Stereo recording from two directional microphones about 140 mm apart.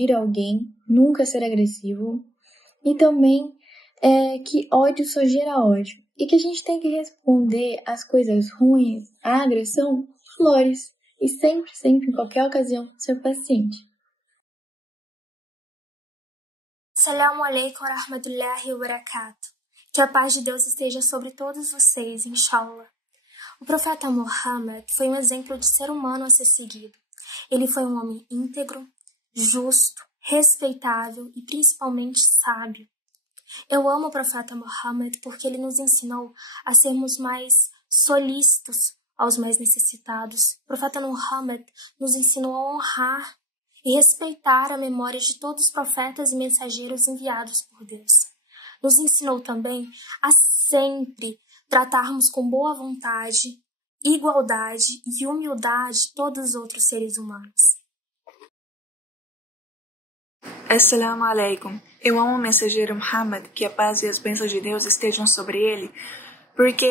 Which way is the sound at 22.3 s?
25° right (ahead or behind).